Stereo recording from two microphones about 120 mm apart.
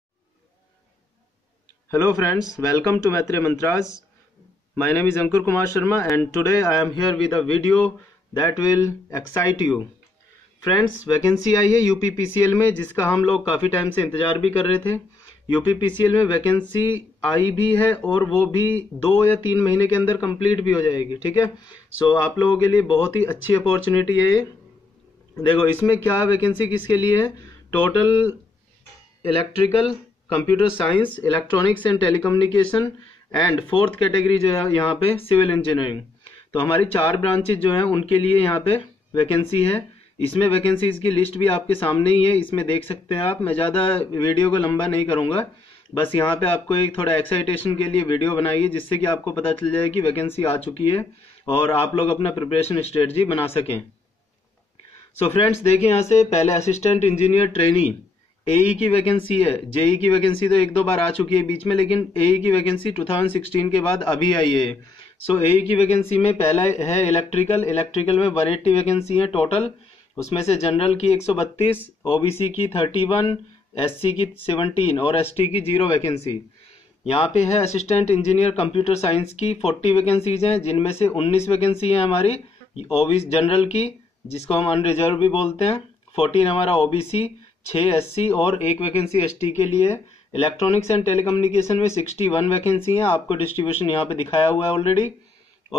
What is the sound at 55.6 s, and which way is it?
Speech, 60° left (ahead or behind).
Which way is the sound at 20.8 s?
30° left (ahead or behind).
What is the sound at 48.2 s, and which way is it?
A man's voice, 45° left (ahead or behind).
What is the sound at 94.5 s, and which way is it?
Speech, 50° left (ahead or behind).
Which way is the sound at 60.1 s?
45° left (ahead or behind).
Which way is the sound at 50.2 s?
55° left (ahead or behind).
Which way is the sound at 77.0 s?
60° left (ahead or behind).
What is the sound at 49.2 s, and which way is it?
Speech, 20° left (ahead or behind).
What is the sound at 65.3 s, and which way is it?
Speech, 60° left (ahead or behind).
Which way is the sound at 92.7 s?
20° left (ahead or behind).